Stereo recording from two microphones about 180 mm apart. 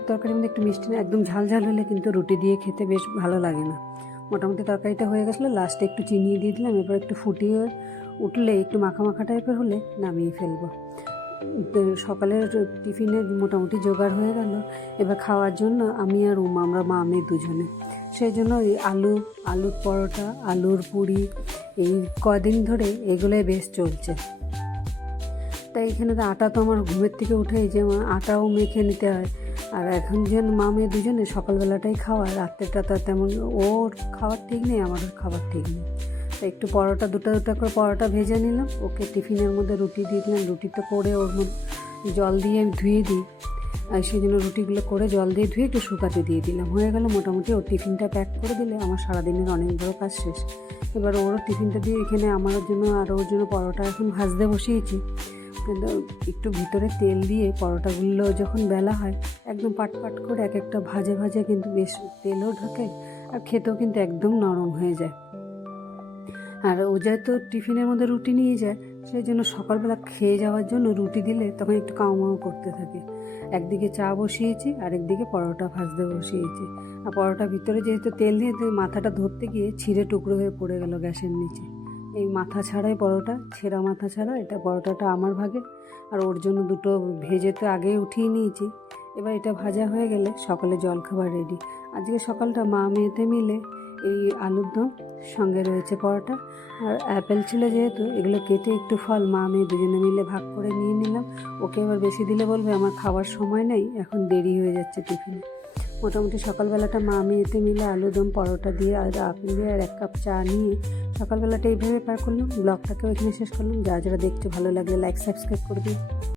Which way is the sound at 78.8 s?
15° left (ahead or behind).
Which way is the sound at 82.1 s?
10° left (ahead or behind).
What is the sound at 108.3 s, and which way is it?
Speech, 30° left (ahead or behind).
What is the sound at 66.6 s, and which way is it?
Speech, 15° left (ahead or behind).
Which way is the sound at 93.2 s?
10° left (ahead or behind).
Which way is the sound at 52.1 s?
15° left (ahead or behind).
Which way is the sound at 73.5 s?
10° left (ahead or behind).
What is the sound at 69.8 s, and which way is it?
A woman's voice, 15° left (ahead or behind).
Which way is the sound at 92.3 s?
20° left (ahead or behind).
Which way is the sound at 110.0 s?
15° left (ahead or behind).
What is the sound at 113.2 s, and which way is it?
Speech, 20° left (ahead or behind).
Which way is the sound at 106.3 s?
20° left (ahead or behind).